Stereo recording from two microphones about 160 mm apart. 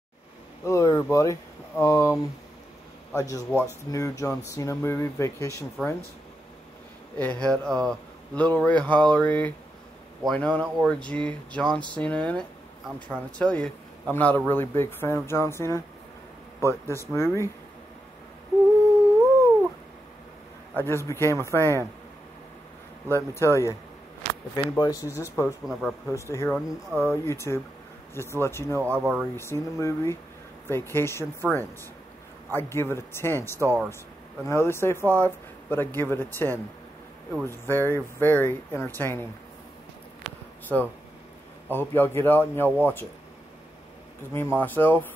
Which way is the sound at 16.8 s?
15° left (ahead or behind).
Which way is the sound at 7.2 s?
10° left (ahead or behind).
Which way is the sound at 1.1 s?
20° left (ahead or behind).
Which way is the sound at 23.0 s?
15° left (ahead or behind).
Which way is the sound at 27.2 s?
15° left (ahead or behind).